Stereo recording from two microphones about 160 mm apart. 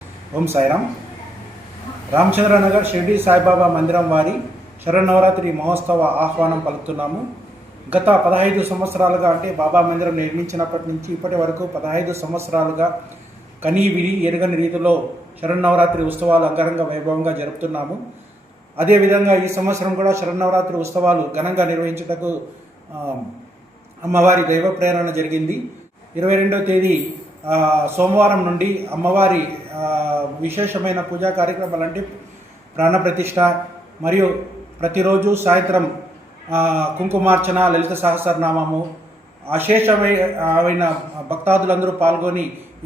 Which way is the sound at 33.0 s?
15° right (ahead or behind).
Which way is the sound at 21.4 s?
15° right (ahead or behind).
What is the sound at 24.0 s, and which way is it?
A man's voice, 15° right (ahead or behind).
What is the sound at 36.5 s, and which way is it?
A man's voice, 15° right (ahead or behind).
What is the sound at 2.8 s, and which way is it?
A man's voice, 10° right (ahead or behind).